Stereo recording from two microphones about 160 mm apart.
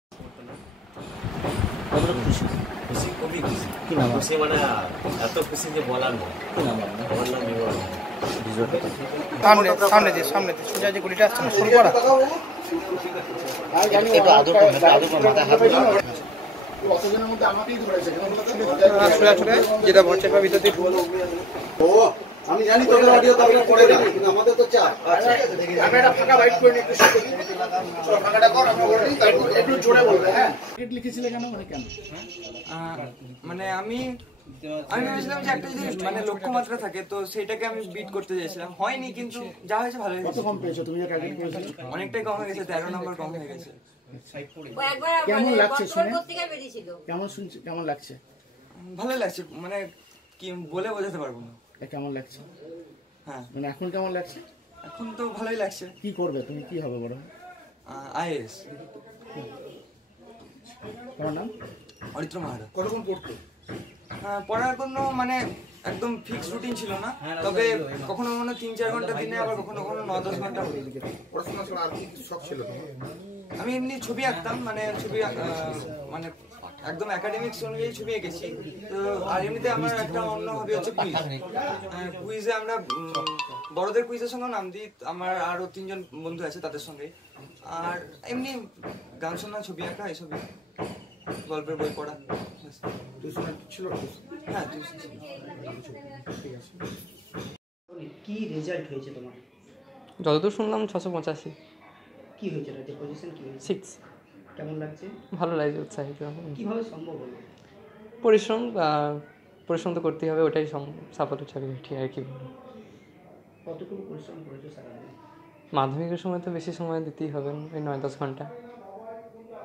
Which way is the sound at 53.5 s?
75° left (ahead or behind).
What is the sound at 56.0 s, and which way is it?
Speech, 70° left (ahead or behind).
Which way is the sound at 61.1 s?
55° left (ahead or behind).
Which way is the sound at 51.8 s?
70° left (ahead or behind).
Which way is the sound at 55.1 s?
Centre (ahead or behind).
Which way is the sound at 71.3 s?
85° left.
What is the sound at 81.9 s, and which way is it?
Speech, centre (ahead or behind).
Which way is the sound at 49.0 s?
Centre (ahead or behind).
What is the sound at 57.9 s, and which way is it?
A man's voice, centre (ahead or behind).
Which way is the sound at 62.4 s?
5° left (ahead or behind).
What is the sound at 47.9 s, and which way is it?
Speech, 65° left (ahead or behind).